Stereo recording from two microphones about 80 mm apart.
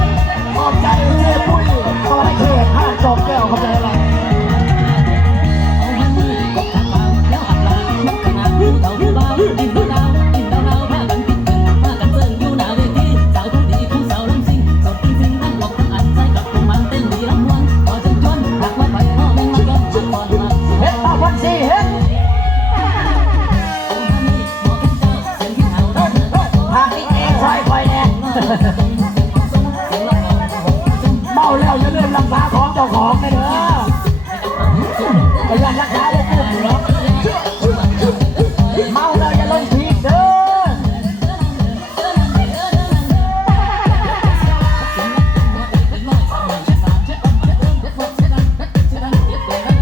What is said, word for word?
ขอบใจเจ๊ปุ้ยขอให้เขตห้างจอมแก้วขอบใจอะไรเมาแล้วอย่าลืมรักษาของเจ้าของนะเด้อพยายามรักษาได้กุ้งเหรอเมาแล้วอย่าลงพีกเด้อ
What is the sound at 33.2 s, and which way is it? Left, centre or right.
Music, left.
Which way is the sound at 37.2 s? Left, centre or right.
Left.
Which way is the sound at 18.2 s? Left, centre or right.
Left.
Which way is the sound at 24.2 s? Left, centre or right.
Left.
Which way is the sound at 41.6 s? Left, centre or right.
Left.